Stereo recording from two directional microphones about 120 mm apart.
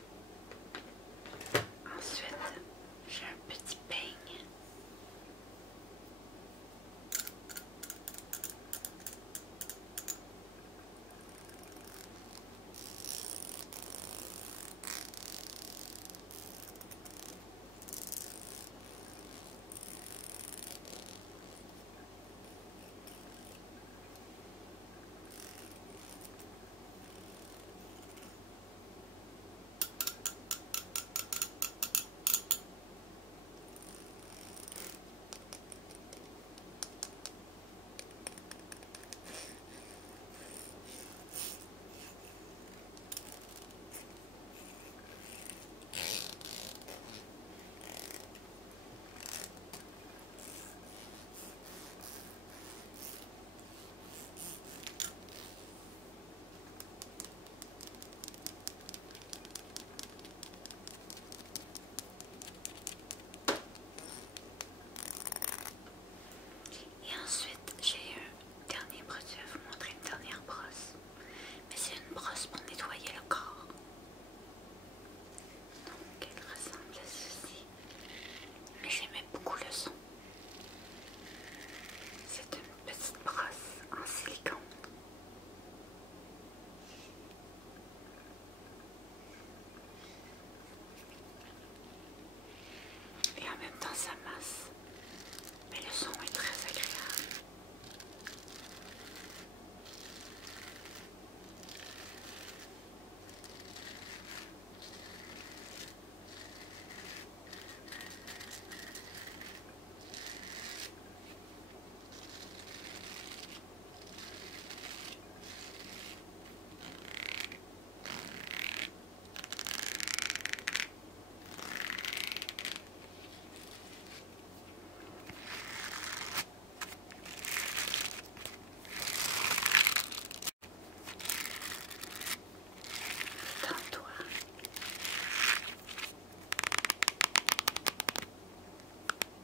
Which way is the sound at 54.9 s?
40° right (ahead or behind).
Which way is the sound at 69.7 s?
5° left (ahead or behind).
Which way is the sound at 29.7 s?
5° right (ahead or behind).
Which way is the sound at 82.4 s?
10° left (ahead or behind).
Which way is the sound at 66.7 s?
5° left (ahead or behind).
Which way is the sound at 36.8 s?
5° left (ahead or behind).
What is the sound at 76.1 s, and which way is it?
Whispering, centre (ahead or behind).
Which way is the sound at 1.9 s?
5° left (ahead or behind).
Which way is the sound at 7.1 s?
Centre (ahead or behind).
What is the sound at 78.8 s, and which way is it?
Whispering, 5° left (ahead or behind).